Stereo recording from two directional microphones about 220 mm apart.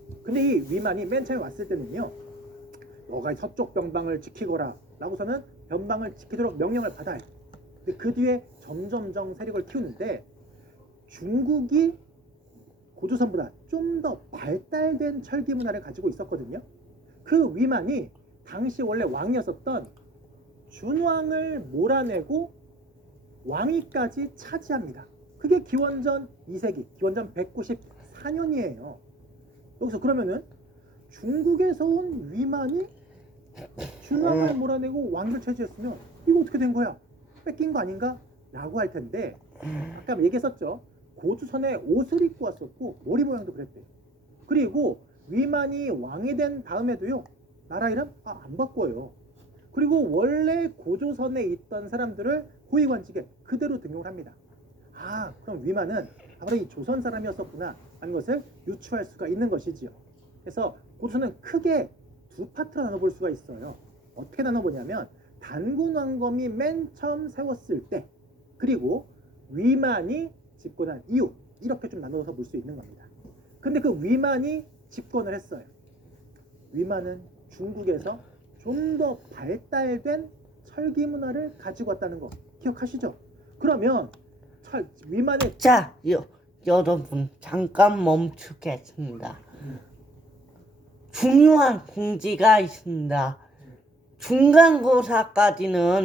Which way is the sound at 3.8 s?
45° right (ahead or behind).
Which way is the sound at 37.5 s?
60° right (ahead or behind).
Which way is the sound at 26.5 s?
40° right (ahead or behind).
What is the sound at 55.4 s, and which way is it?
A man's voice, 55° right (ahead or behind).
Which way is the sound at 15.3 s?
55° right (ahead or behind).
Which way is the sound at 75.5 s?
40° right (ahead or behind).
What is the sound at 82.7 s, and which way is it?
Speech, 60° right (ahead or behind).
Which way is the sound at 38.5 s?
40° right (ahead or behind).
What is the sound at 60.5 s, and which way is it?
Speech, 55° right (ahead or behind).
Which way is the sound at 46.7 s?
55° right (ahead or behind).